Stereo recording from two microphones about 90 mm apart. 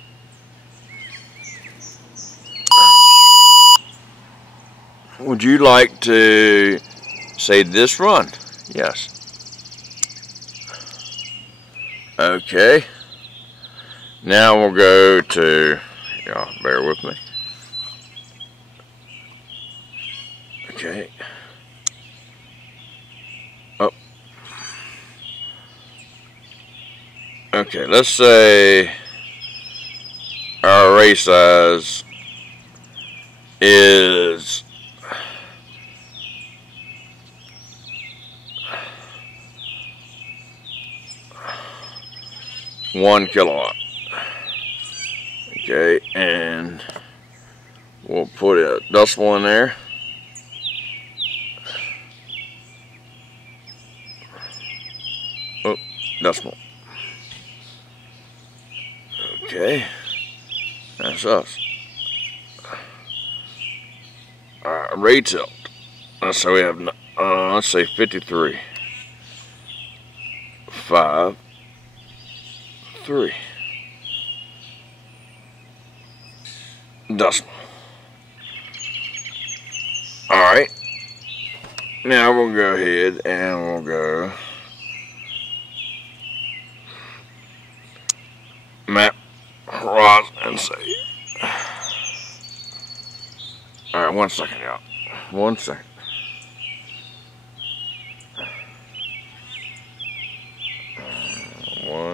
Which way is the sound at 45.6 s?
5° left (ahead or behind).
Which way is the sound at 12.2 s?
5° left (ahead or behind).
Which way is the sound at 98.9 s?
15° right (ahead or behind).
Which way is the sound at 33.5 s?
Centre (ahead or behind).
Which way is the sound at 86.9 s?
10° left (ahead or behind).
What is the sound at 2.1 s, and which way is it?
Beep, centre (ahead or behind).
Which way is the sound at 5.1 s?
10° left (ahead or behind).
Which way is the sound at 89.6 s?
10° left (ahead or behind).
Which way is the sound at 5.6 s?
5° left (ahead or behind).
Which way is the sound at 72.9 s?
10° left (ahead or behind).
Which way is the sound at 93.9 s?
10° left (ahead or behind).